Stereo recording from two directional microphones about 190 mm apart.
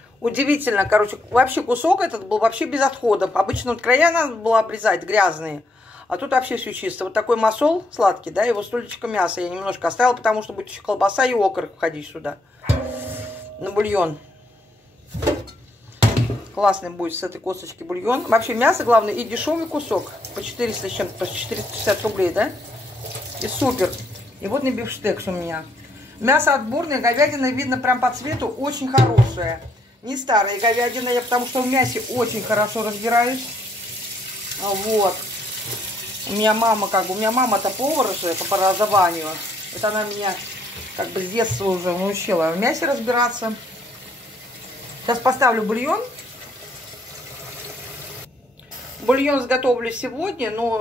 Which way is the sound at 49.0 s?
5° right (ahead or behind).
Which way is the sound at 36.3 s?
25° right (ahead or behind).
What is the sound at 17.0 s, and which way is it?
Speech, 10° right (ahead or behind).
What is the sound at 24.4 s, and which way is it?
Speech, 10° right (ahead or behind).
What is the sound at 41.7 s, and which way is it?
A woman's voice, 10° right (ahead or behind).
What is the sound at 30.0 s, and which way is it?
Speech, 20° right (ahead or behind).